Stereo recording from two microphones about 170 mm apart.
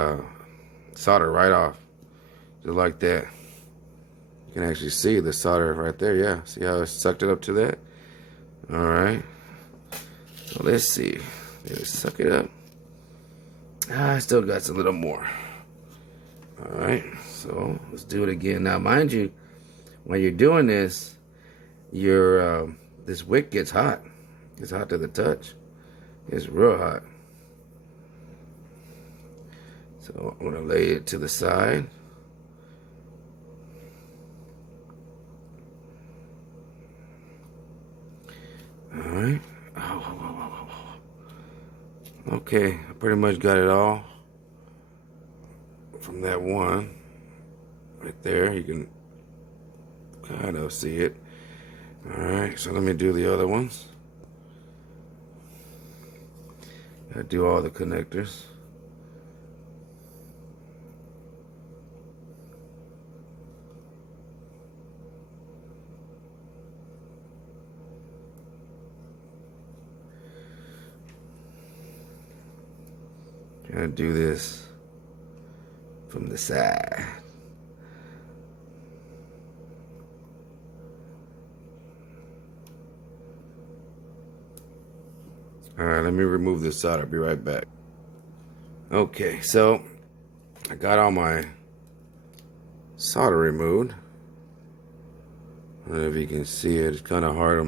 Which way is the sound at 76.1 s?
80° right.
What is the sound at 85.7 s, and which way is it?
Speech, 70° right (ahead or behind).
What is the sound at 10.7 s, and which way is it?
Speech, 90° right.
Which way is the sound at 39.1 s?
75° right (ahead or behind).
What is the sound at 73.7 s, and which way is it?
Speech, 80° right.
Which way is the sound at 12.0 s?
65° right (ahead or behind).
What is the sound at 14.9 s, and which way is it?
Speech, 40° right (ahead or behind).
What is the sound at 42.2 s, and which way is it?
Speech, 65° right (ahead or behind).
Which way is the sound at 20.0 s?
70° right (ahead or behind).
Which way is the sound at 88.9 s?
50° right (ahead or behind).